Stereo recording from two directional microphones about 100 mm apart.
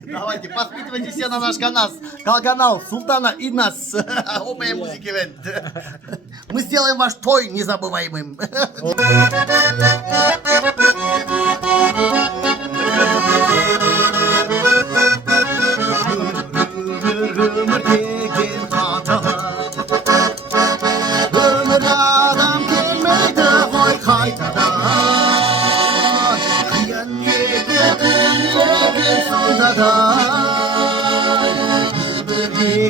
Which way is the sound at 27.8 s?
50° right (ahead or behind).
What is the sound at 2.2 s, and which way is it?
A man's voice, 20° left (ahead or behind).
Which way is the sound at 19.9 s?
35° right (ahead or behind).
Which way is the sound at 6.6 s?
40° right (ahead or behind).